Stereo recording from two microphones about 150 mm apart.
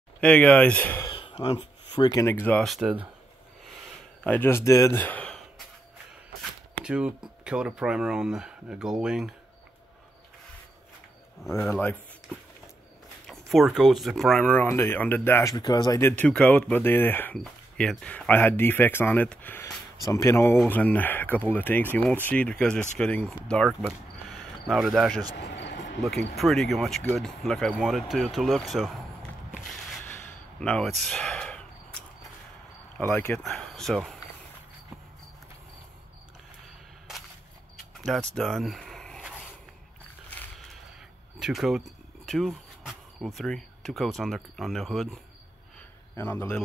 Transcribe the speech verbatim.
Hey guys, I'm freaking exhausted. I just did two coat of primer on the Gullwing. Uh, like four coats of primer on the on the dash because I did two coats, but they yeah I had defects on it, some pinholes and a couple of things. You won't see it because it's getting dark, but now the dash is looking pretty much good, like I wanted to to look. So now it's I like it. So that's done. Two coat, two, well, three, two coats on the on the hood and on the little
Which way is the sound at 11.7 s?
15° left (ahead or behind).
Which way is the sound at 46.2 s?
15° left (ahead or behind).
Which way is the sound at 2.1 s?
15° left (ahead or behind).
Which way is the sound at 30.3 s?
5° left (ahead or behind).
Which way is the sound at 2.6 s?
5° right (ahead or behind).